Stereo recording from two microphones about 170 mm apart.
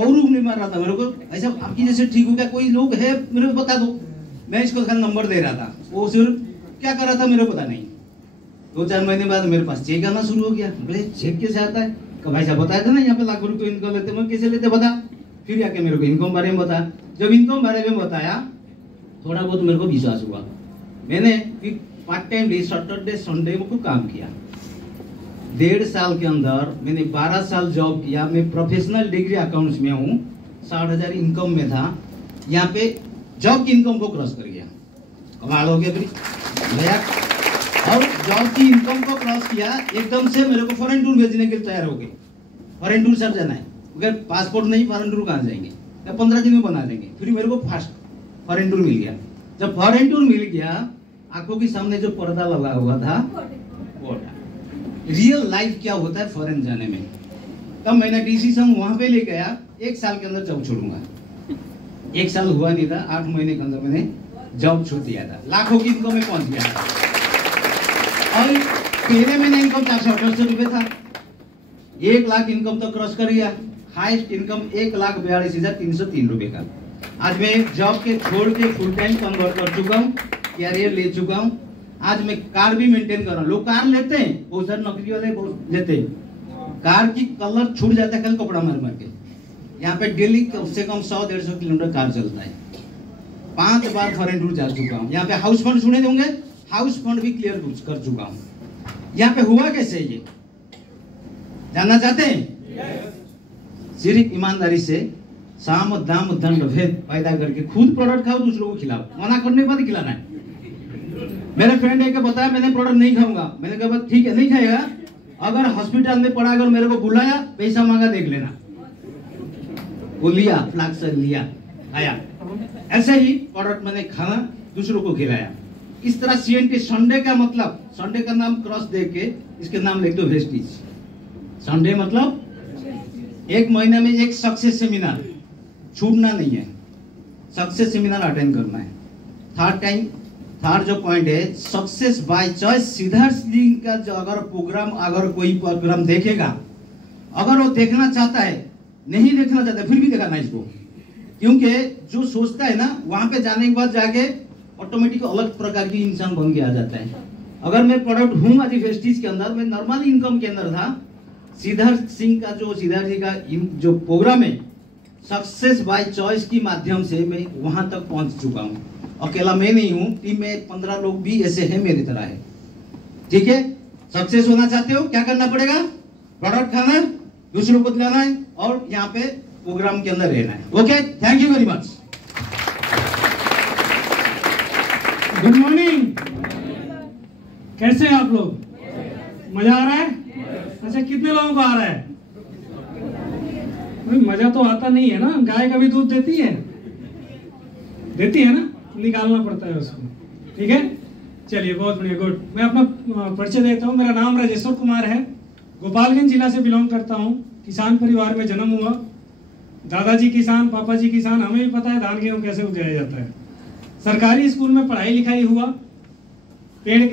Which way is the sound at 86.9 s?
45° left (ahead or behind).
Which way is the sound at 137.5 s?
55° left (ahead or behind).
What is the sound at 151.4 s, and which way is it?
Speech, 50° left (ahead or behind).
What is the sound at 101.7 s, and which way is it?
A man's voice, 55° left (ahead or behind).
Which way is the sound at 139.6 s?
55° left (ahead or behind).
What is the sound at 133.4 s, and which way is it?
Speech, 45° left (ahead or behind).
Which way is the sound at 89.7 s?
55° left (ahead or behind).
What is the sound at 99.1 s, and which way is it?
Speech, 55° left (ahead or behind).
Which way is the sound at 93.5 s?
55° left (ahead or behind).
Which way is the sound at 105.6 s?
45° left (ahead or behind).